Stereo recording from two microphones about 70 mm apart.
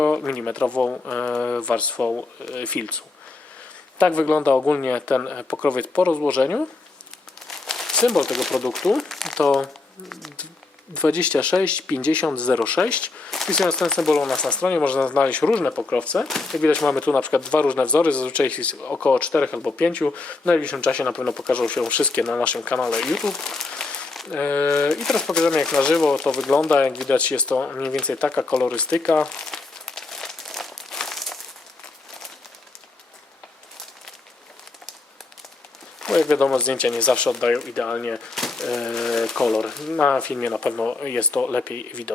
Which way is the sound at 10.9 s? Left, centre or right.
Centre.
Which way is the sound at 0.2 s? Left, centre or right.
Centre.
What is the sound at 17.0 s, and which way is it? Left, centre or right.
Speech, centre.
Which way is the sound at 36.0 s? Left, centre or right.
Centre.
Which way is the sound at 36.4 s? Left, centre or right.
Centre.